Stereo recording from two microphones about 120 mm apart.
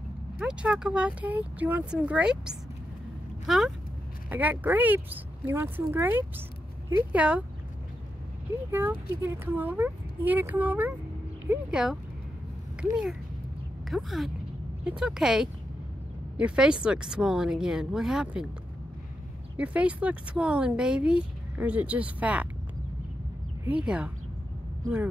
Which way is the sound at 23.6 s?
10° right (ahead or behind).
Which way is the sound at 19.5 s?
10° right (ahead or behind).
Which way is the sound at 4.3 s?
15° right (ahead or behind).